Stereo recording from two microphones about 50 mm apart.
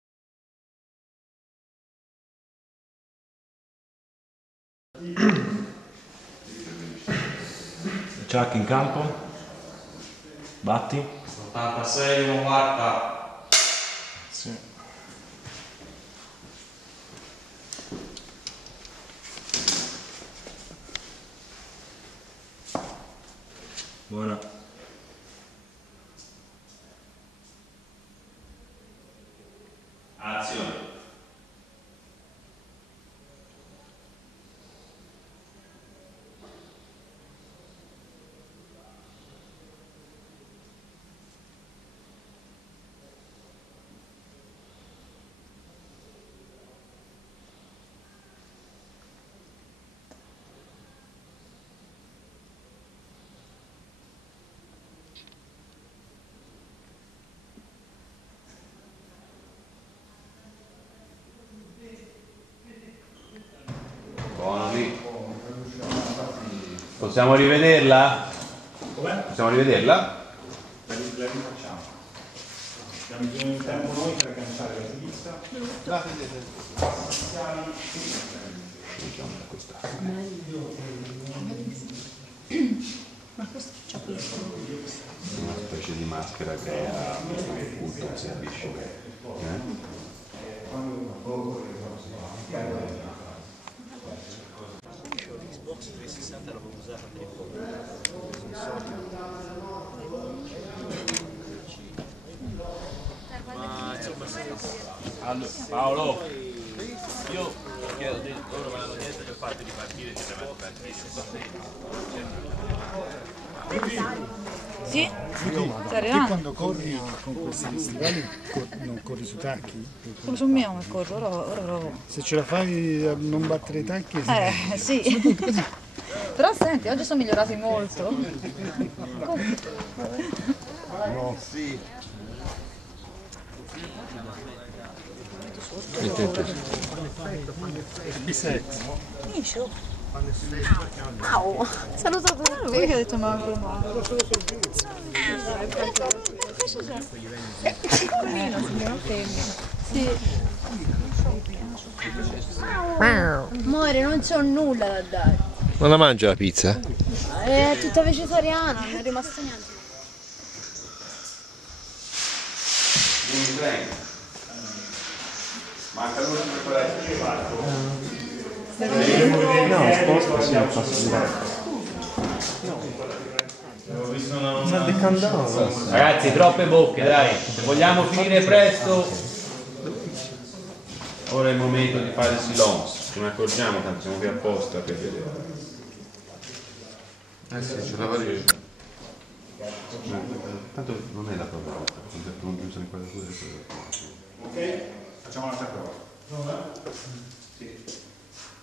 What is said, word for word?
Chuck in campo, batti. ottantasei, uno quaranta. Sì. Buona. Azione. Possiamo rivederla? Come? Possiamo rivederla? La rifacciamo. Abbiamo bisogno di tempo noi per agganciare la giudizia. La vedete? Questa. Ma questo c'ha questo. Una specie di maschera che ha visto che il culto si avvisce. Eh? Xbox trecentosessanta l'avevo usata anche poco, non so. Ma è abbastanza. Allora, Paolo, io chiedo di loro me l'hanno detto per farti ripartire se devono partire. Sì? Te quando corri con questi stivali non corri su tacchi? Quello su mio ma corro, ora, ora provo. Se ce la fai a non battere i tacchi? Eh, sì. Però senti, oggi sono migliorati molto. No, sì. Bissetto. Wow, saluto tutti. Lui che ha detto ma lo sono per giù. Cosa c'è? Una signora femmina. Sì. Amore, non c'ho nulla da dare. Ma la mangia la pizza? È tutta vegetariana, non è rimasto niente. Manca l'una per prepararci il fatto. No, sposta si passo diretto. No. Ragazzi, troppe bocche, dai. Se vogliamo finire presto, ora è il momento di fare il silence. Ce ne accorgiamo, tanto siamo qui apposta per vedere. Eh sì, ce la va lì. Tanto non è la prova volta, non più in quadratura. Ok, facciamo un'altra prova. Sì.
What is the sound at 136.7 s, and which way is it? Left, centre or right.
Pigeon, right.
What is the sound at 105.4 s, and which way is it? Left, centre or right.
A man's voice, centre.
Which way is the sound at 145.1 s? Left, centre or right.
Right.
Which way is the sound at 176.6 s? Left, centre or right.
Centre.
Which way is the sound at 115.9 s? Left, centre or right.
Centre.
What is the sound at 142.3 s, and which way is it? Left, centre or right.
Speech, centre.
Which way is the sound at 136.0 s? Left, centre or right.
Right.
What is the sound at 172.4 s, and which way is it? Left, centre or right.
A man's voice, centre.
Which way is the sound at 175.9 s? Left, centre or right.
Centre.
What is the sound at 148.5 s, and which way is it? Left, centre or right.
A woman's voice, centre.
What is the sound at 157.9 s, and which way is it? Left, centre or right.
Speech, left.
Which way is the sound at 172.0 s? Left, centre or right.
Centre.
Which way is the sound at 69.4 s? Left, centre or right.
Centre.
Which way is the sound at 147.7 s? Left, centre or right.
Left.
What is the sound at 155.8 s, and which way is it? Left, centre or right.
A man's voice, centre.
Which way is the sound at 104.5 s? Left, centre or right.
Right.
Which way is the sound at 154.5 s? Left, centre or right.
Left.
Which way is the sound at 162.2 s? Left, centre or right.
Centre.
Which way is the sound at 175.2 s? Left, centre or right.
Centre.